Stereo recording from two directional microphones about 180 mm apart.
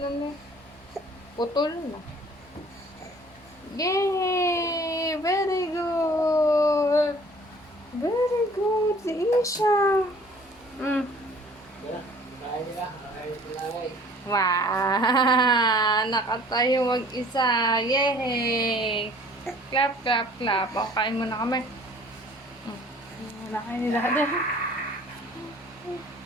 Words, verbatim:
Ano? Putol na. Yay! Very good! Very good, si Isha. Mm. Wow! Nakatayo mag-isa. Yay! Clap, clap, clap. O, kain muna kami. Wala kayo nila.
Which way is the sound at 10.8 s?
5° left (ahead or behind).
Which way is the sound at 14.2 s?
20° left (ahead or behind).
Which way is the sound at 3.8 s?
15° left (ahead or behind).